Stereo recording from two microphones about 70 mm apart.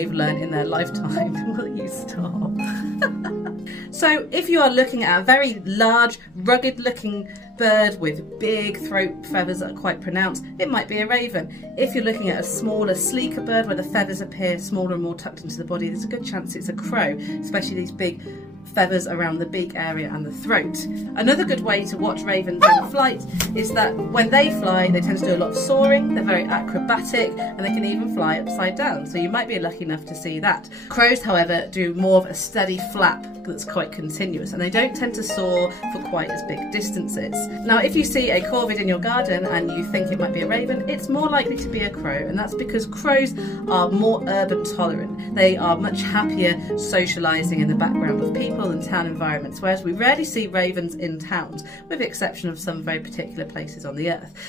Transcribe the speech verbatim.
they've learned in their lifetime. Will you stop? So if you are looking at a very large, rugged looking bird with big throat feathers that are quite pronounced, it might be a raven. If you're looking at a smaller, sleeker bird where the feathers appear smaller and more tucked into the body, there's a good chance it's a crow, especially these big feathers around the beak area and the throat. Another good way to watch ravens in flight is that when they fly, they tend to do a lot of soaring, they're very acrobatic, and they can even fly upside down, so you might be lucky enough to see that. Crows, however, do more of a steady flap that's quite continuous, and they don't tend to soar for quite as big distances. Now, if you see a corvid in your garden and you think it might be a raven, it's more likely to be a crow, and that's because crows are more urban tolerant. They are much happier socialising in the background of people and town environments, whereas we rarely see ravens in towns, with the exception of some very particular places on the earth.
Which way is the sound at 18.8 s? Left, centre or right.
Left.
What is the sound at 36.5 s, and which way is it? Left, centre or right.
A woman's voice, left.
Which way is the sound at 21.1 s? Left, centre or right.
Left.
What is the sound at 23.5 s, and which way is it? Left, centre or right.
Speech, left.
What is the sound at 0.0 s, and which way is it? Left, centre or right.
Speech, left.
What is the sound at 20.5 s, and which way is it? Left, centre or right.
Speech, left.